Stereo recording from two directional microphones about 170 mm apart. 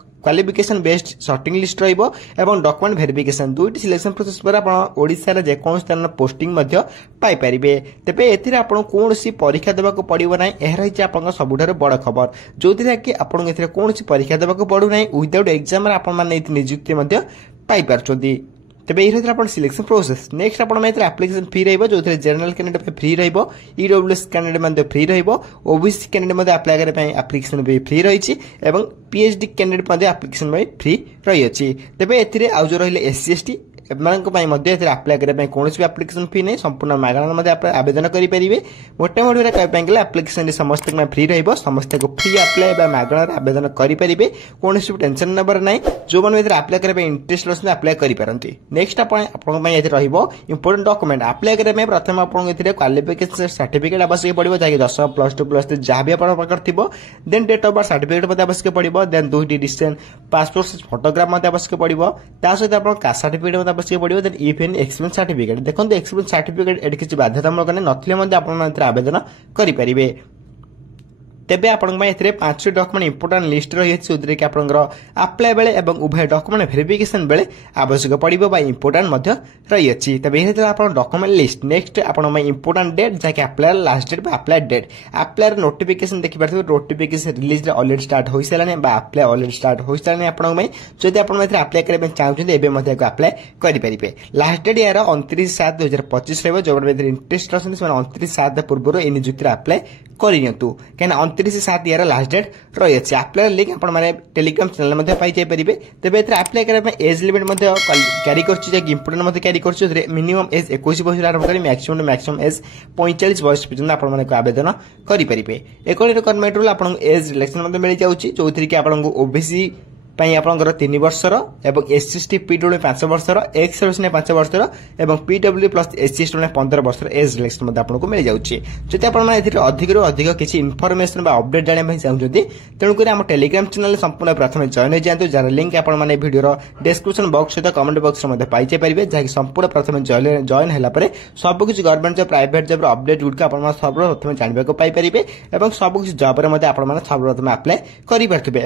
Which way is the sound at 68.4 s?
20° right (ahead or behind).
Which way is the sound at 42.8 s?
40° right (ahead or behind).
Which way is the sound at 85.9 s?
35° right (ahead or behind).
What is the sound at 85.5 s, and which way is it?
Speech, 20° right (ahead or behind).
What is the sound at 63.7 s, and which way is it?
A man's voice, 30° right (ahead or behind).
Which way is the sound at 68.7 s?
30° right (ahead or behind).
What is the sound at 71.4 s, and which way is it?
A man's voice, 40° right (ahead or behind).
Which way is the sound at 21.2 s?
35° right (ahead or behind).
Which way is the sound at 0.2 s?
40° right (ahead or behind).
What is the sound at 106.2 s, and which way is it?
Speech, 35° right (ahead or behind).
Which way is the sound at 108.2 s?
35° right (ahead or behind).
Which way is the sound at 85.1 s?
35° right (ahead or behind).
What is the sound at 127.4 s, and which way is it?
Speech, 35° right (ahead or behind).